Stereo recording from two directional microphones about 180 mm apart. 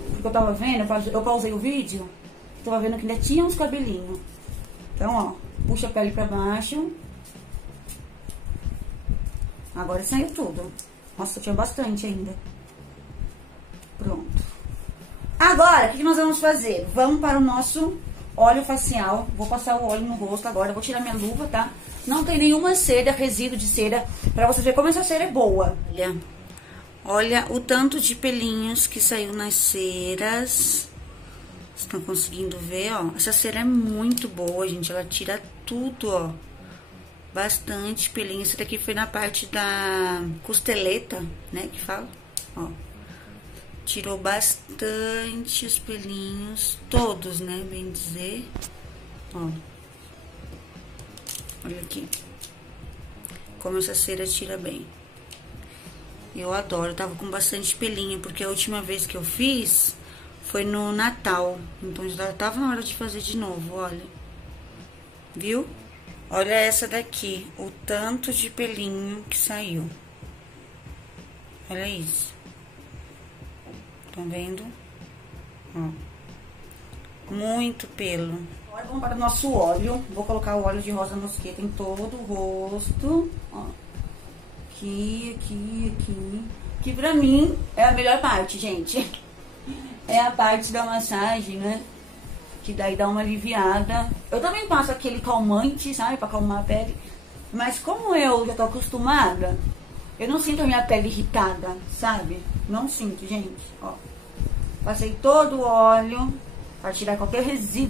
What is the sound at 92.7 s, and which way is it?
A woman's voice, 5° right (ahead or behind).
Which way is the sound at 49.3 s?
15° left (ahead or behind).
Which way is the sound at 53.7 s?
5° right (ahead or behind).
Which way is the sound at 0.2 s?
15° right (ahead or behind).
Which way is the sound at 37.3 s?
5° right (ahead or behind).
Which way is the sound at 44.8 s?
15° left (ahead or behind).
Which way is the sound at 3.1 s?
15° right (ahead or behind).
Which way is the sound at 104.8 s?
10° right (ahead or behind).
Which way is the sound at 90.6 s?
10° right (ahead or behind).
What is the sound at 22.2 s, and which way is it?
Speech, 10° right (ahead or behind).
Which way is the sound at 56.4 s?
10° right (ahead or behind).